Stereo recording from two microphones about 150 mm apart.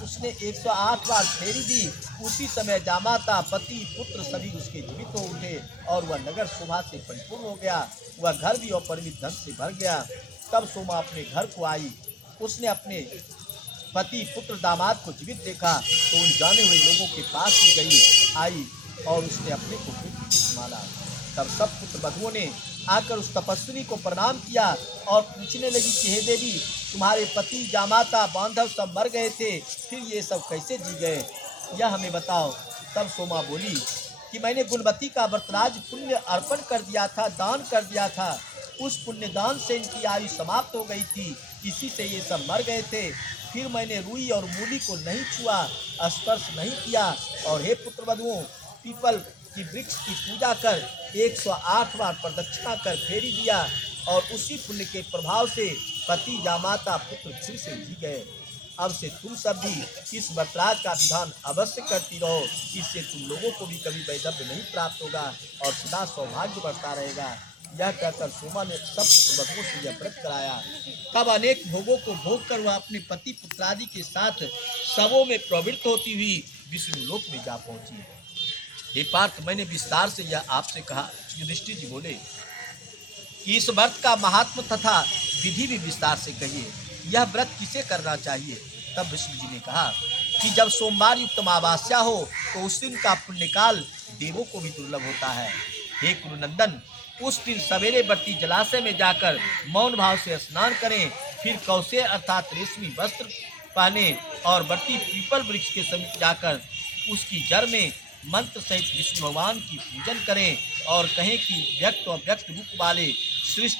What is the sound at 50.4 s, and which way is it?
Speech, 15° left (ahead or behind).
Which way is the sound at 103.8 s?
15° left (ahead or behind).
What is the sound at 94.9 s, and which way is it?
Speech, 20° left (ahead or behind).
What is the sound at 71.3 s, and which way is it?
A man's voice, 90° left.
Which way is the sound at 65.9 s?
15° left (ahead or behind).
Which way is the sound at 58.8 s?
15° left (ahead or behind).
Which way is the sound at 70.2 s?
25° left (ahead or behind).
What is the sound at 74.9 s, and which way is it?
Speech, 85° left.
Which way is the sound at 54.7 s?
10° left (ahead or behind).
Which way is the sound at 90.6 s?
25° left (ahead or behind).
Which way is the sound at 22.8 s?
15° left (ahead or behind).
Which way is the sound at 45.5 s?
15° left (ahead or behind).